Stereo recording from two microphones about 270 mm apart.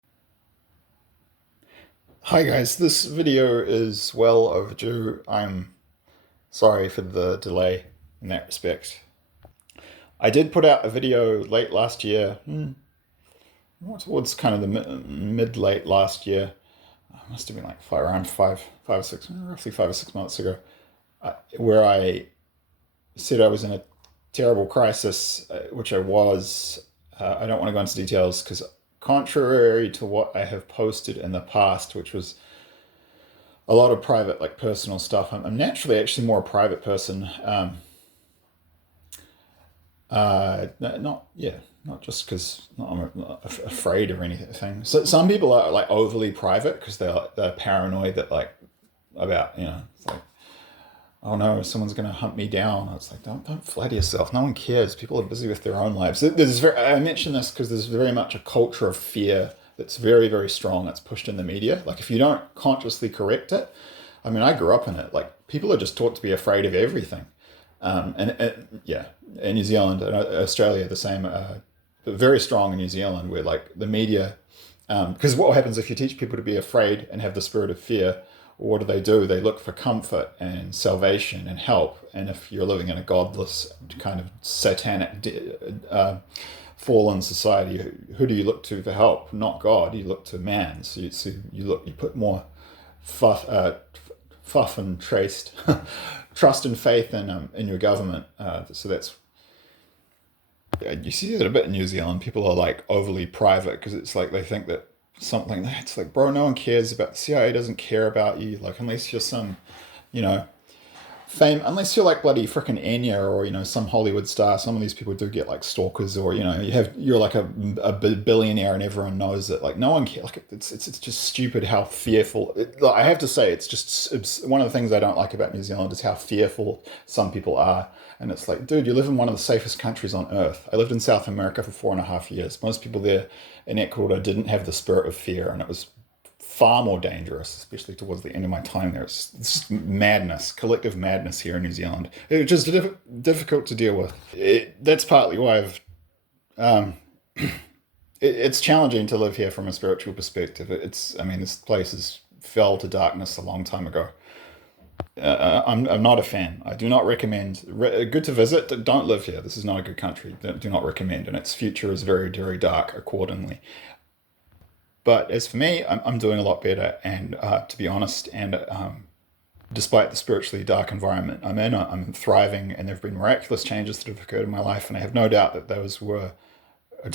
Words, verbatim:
Hi guys, this video is well overdue. I'm sorry for the delay in that respect. I did put out a video late last year, hmm, towards kind of the mid-late last year. It must have been like five, around five, five or six, roughly five or six months ago, uh, where I said I was in a terrible crisis, uh, which I was. Uh, I don't want to go into details because contrary to what I have posted in the past, which was a lot of private, like personal stuff, I'm, I'm naturally actually more a private person. Um, uh, not, yeah, not just because I'm not afraid or anything. So some people are like overly private because they're they're paranoid that like about you know it's like, oh no, someone's going to hunt me down. I was like, don't don't flatter yourself. No one cares. People are busy with their own lives. There's very, I mention this because there's very much a culture of fear that's very, very strong. That's pushed in the media. Like if you don't consciously correct it, I mean, I grew up in it. Like people are just taught to be afraid of everything. Um, and, and yeah, in New Zealand and Australia, the same, uh, but very strong in New Zealand where like the media, because um, what happens if you teach people to be afraid and have the spirit of fear, what do they do? They look for comfort and salvation and help. And if you're living in a godless kind of satanic uh, fallen society, who do you look to for help? Not God. You look to man. So you, so you look. You put more fuff, uh, fuff and traced trust and faith in um, in your government. Uh, so that's you see that a bit in New Zealand. People are like overly private because it's like they think that. Something that's like, bro, no one cares about the C I A doesn't care about you. Like, unless you're some, you know, fame, unless you're like bloody freaking Enya or, you know, some Hollywood star. Some of these people do get like stalkers or, you know, you have, you're like a, a billionaire and everyone knows it. Like, no one cares. Like, it's, it's, it's just stupid how fearful. It, I have to say, it's just, it's one of the things I don't like about New Zealand is how fearful some people are. And it's like, dude, you live in one of the safest countries on earth. I lived in South America for four and a half years. Most people there in Ecuador didn't have the spirit of fear, and it was far more dangerous, especially towards the end of my time there. It's, it's just madness, collective madness here in New Zealand. It's just diff- difficult to deal with. It, that's partly why I've... Um, it, it's challenging to live here from a spiritual perspective. It's, I mean, this place is, fell to darkness a long time ago. Uh, I'm I'm not a fan. I do not recommend. Re- good to visit. Don't live here. This is not a good country. Do not recommend. And its future is very, very dark accordingly. But as for me, I'm I'm doing a lot better. And uh, to be honest, and um, despite the spiritually dark environment I'm in, I'm thriving. And there have been miraculous changes that have occurred in my life. And I have no doubt that those were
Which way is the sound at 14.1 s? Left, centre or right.
Right.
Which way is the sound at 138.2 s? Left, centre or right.
Right.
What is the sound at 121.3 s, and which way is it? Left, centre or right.
Speech, right.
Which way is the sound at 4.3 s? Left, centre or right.
Right.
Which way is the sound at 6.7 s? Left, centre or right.
Centre.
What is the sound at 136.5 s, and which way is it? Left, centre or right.
Speech, right.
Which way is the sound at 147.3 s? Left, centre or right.
Centre.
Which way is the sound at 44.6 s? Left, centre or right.
Right.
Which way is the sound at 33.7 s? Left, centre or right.
Right.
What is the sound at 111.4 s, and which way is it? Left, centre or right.
Speech, centre.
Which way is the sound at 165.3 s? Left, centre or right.
Right.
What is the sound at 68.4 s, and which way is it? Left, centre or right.
Speech, centre.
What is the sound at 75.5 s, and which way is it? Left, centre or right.
Speech, centre.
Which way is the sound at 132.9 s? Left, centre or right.
Centre.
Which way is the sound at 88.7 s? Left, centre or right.
Centre.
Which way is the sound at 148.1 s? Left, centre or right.
Centre.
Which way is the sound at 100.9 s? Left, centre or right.
Right.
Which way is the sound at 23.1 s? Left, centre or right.
Right.